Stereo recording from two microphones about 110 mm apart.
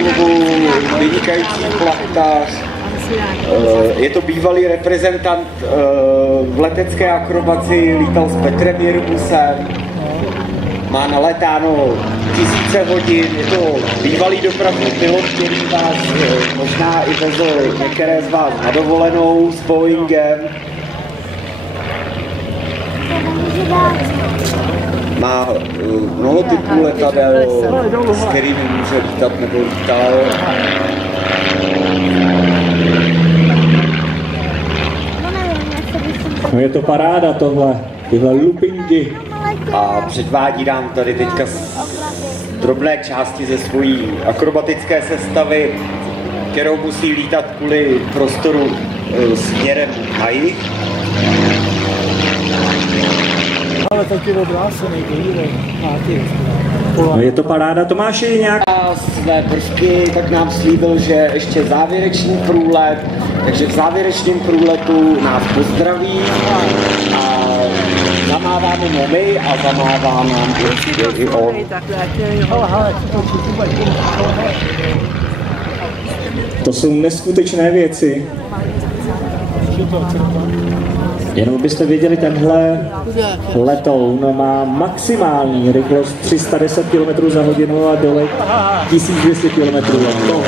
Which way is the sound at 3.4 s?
Centre (ahead or behind).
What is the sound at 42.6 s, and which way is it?
A man's voice, 15° right (ahead or behind).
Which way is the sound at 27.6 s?
15° right (ahead or behind).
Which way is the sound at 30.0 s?
5° right (ahead or behind).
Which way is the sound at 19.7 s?
40° right (ahead or behind).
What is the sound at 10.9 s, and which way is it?
Speech, 25° left (ahead or behind).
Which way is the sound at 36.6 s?
20° right (ahead or behind).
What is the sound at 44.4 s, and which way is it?
A man's voice, 15° right (ahead or behind).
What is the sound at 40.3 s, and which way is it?
A man's voice, 15° right (ahead or behind).